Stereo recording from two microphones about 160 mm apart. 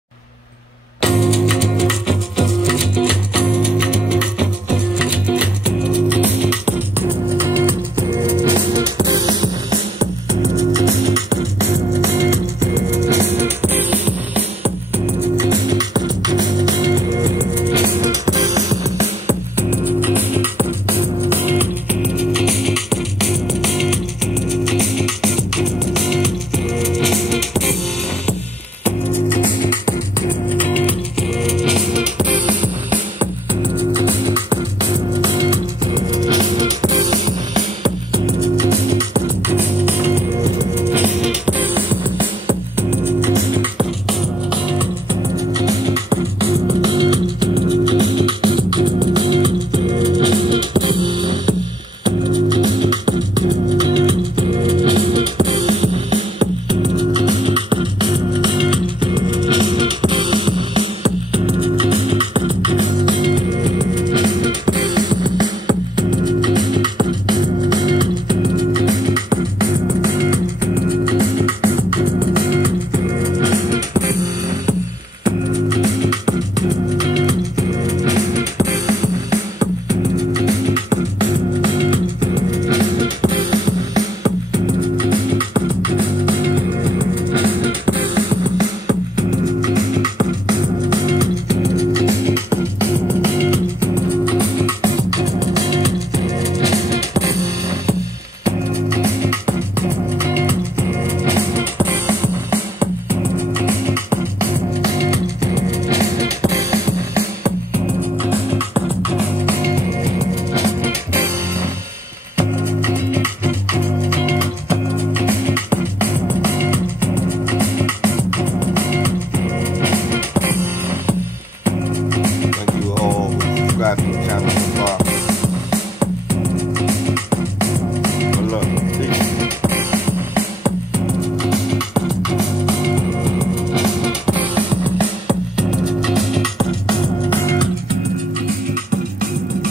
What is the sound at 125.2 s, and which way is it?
Music, 25° right (ahead or behind).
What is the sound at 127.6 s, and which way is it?
Music, 15° right (ahead or behind).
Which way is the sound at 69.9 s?
20° right (ahead or behind).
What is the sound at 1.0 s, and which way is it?
Music, centre (ahead or behind).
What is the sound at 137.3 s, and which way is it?
Music, 20° left (ahead or behind).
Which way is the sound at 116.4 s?
15° right (ahead or behind).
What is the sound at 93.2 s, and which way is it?
Music, 15° right (ahead or behind).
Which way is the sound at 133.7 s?
5° right (ahead or behind).